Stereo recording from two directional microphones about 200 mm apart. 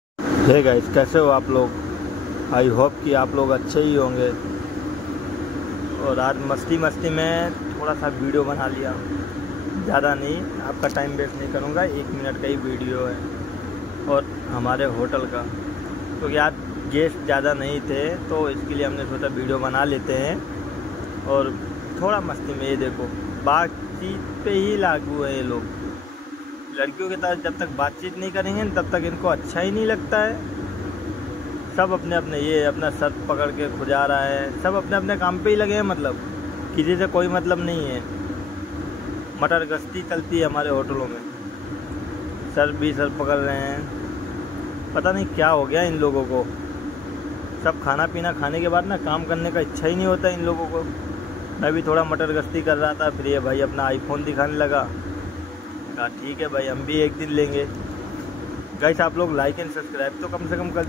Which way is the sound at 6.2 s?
10° left (ahead or behind).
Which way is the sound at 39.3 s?
10° left (ahead or behind).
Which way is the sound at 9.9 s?
15° left (ahead or behind).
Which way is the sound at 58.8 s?
15° left (ahead or behind).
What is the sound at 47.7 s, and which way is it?
Speech, 15° left (ahead or behind).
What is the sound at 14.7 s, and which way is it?
Speech, 10° left (ahead or behind).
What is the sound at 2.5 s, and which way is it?
Speech, 25° left (ahead or behind).